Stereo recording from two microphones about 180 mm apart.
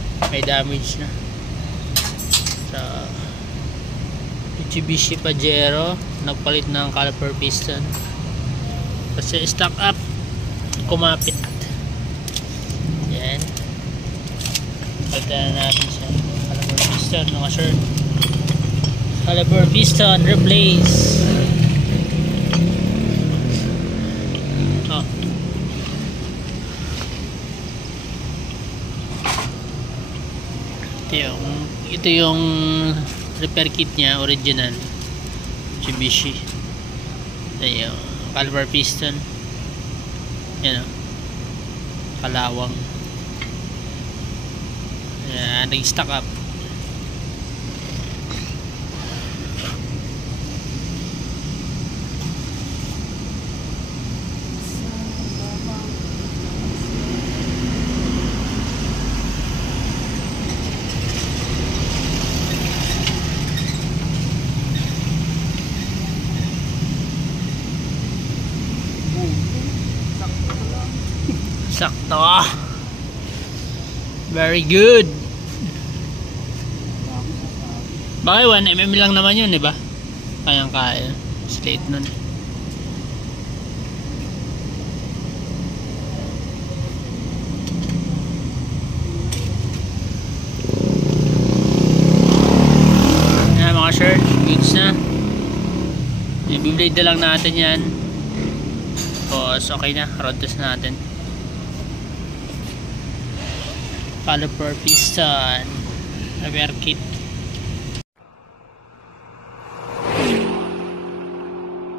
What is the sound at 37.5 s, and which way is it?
Speech, 5° left (ahead or behind).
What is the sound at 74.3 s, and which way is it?
Speech, 10° left (ahead or behind).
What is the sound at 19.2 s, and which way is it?
Speech, centre (ahead or behind).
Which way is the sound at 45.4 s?
5° right (ahead or behind).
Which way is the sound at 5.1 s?
15° left (ahead or behind).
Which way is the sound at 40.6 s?
Centre (ahead or behind).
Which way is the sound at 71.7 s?
5° left (ahead or behind).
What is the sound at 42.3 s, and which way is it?
Speech, centre (ahead or behind).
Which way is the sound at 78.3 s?
25° left (ahead or behind).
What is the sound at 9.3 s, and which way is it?
Speech, centre (ahead or behind).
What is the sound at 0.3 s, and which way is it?
Speech, centre (ahead or behind).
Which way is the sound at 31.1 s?
5° left (ahead or behind).